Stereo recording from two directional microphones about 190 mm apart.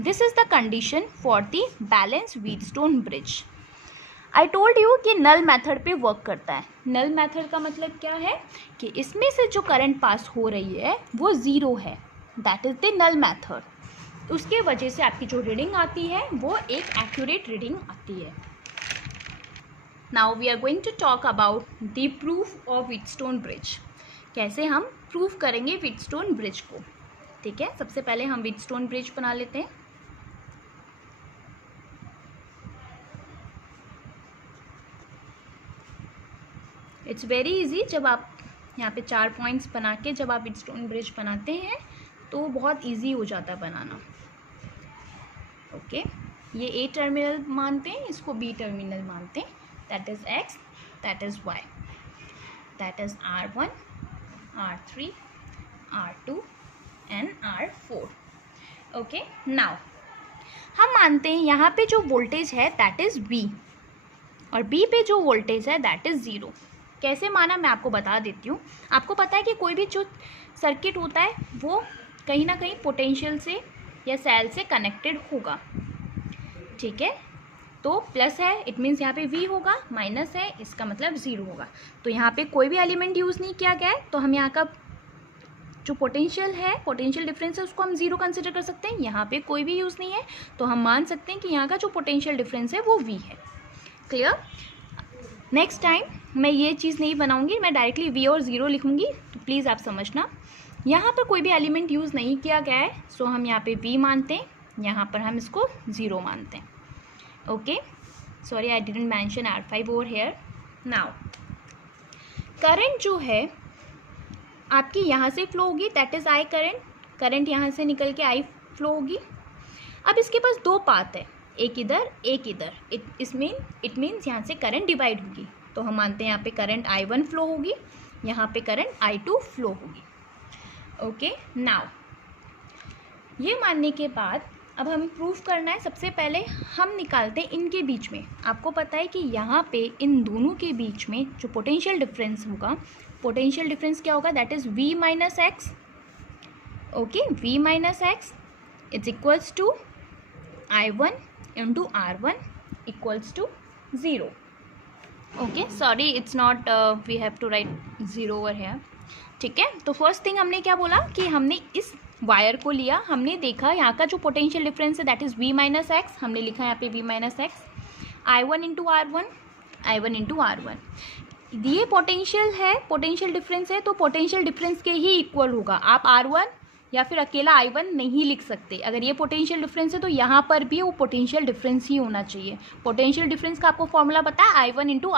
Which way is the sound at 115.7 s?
30° right (ahead or behind).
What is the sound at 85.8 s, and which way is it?
A woman's voice, 20° right (ahead or behind).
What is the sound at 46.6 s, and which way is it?
A woman's voice, 30° right (ahead or behind).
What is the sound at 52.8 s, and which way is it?
A woman's voice, 40° right (ahead or behind).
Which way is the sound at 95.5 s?
35° right (ahead or behind).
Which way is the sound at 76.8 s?
30° right (ahead or behind).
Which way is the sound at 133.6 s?
30° right (ahead or behind).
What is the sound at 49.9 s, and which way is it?
A woman's voice, 40° right (ahead or behind).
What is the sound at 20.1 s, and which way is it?
A woman's voice, 25° right (ahead or behind).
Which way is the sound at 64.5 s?
40° right (ahead or behind).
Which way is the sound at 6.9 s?
30° right (ahead or behind).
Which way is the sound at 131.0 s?
40° right (ahead or behind).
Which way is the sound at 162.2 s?
30° right (ahead or behind).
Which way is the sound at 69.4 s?
35° right (ahead or behind).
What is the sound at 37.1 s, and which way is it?
A woman's voice, 30° right (ahead or behind).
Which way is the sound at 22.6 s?
40° right (ahead or behind).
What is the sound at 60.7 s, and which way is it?
A woman's voice, 40° right (ahead or behind).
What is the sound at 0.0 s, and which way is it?
A woman's voice, 35° right (ahead or behind).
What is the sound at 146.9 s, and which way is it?
A woman's voice, 40° right (ahead or behind).